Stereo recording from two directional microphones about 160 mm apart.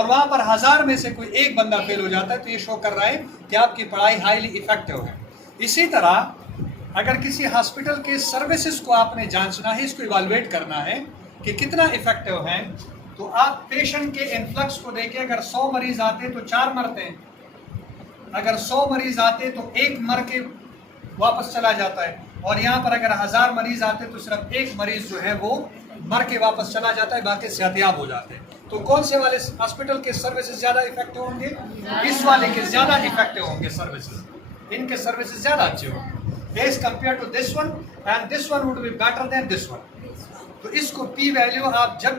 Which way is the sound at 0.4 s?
35° right (ahead or behind).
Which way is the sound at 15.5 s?
5° right (ahead or behind).